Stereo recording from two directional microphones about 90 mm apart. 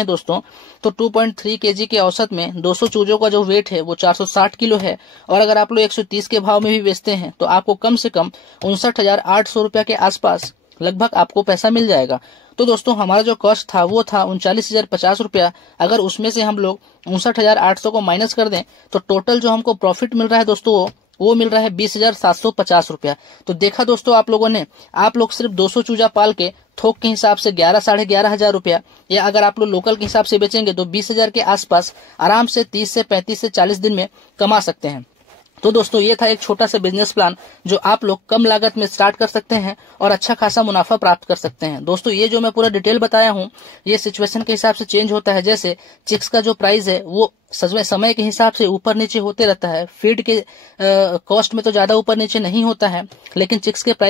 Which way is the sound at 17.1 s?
55° left (ahead or behind).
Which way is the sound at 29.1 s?
65° left (ahead or behind).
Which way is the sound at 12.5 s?
60° left (ahead or behind).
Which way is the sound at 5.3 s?
55° left (ahead or behind).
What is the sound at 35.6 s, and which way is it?
Speech, 25° left (ahead or behind).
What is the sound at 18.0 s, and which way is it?
Speech, 55° left (ahead or behind).